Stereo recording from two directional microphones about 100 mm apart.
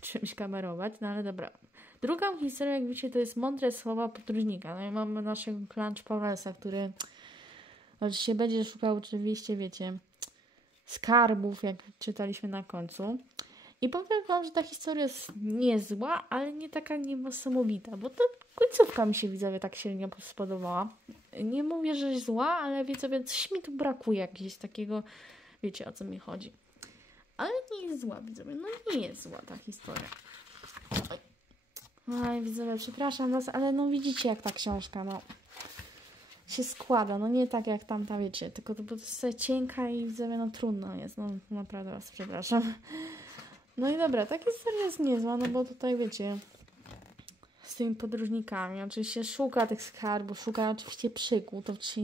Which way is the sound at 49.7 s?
35° right (ahead or behind).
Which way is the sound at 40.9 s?
25° right (ahead or behind).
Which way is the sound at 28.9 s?
10° right (ahead or behind).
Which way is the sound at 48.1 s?
20° right (ahead or behind).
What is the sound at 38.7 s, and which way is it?
Speech, 10° right (ahead or behind).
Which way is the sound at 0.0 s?
20° right (ahead or behind).